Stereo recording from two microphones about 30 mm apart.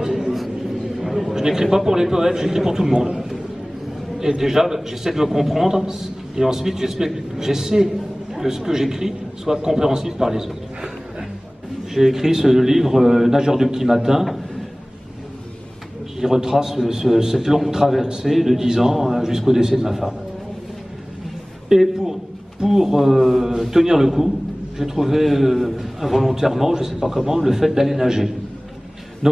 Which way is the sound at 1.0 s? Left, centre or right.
Centre.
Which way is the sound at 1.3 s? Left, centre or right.
Centre.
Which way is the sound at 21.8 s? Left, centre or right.
Centre.